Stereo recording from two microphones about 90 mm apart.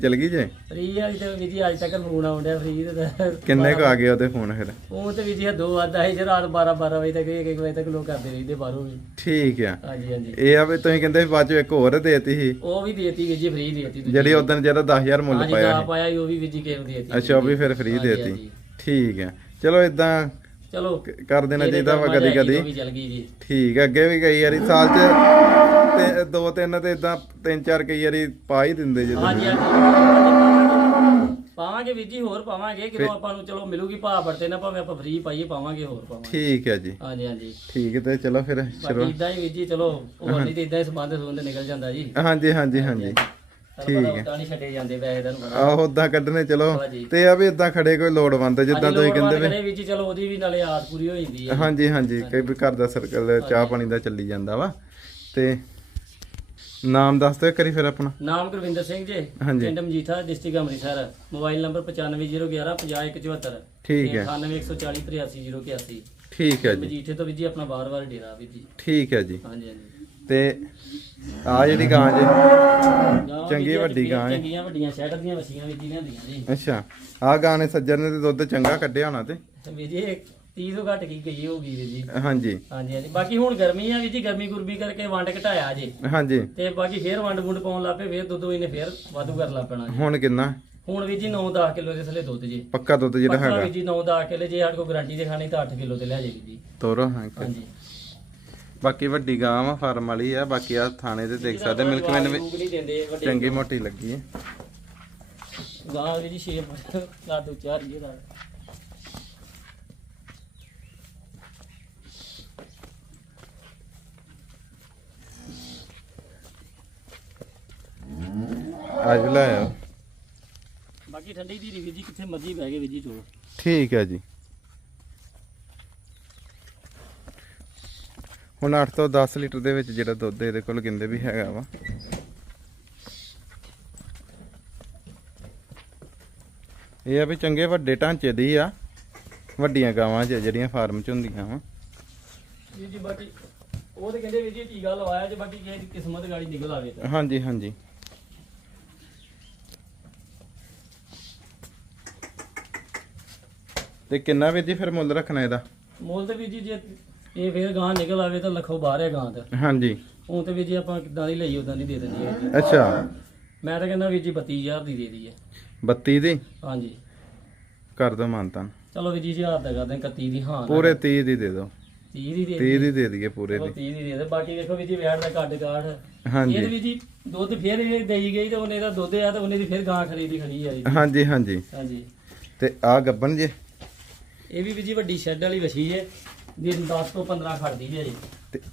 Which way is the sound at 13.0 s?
55° right (ahead or behind).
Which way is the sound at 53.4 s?
30° right (ahead or behind).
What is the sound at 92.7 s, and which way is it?
A man's voice, 25° right (ahead or behind).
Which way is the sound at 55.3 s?
35° right (ahead or behind).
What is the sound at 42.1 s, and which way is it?
Speech, 30° right (ahead or behind).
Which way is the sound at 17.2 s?
25° right (ahead or behind).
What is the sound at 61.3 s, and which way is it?
A man's voice, 25° right (ahead or behind).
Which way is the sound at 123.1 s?
15° right (ahead or behind).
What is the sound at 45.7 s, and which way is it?
Speech, 30° right (ahead or behind).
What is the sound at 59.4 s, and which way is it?
A man's voice, 15° right (ahead or behind).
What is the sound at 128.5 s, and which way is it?
Speech, 25° right (ahead or behind).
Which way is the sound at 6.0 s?
5° right (ahead or behind).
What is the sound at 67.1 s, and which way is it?
A man's voice, 5° right (ahead or behind).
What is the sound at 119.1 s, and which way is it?
Speech, 15° right (ahead or behind).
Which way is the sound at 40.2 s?
15° right (ahead or behind).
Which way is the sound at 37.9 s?
50° right (ahead or behind).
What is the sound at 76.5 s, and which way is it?
A man's voice, 25° right (ahead or behind).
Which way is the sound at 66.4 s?
20° right (ahead or behind).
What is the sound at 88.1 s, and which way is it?
Speech, centre (ahead or behind).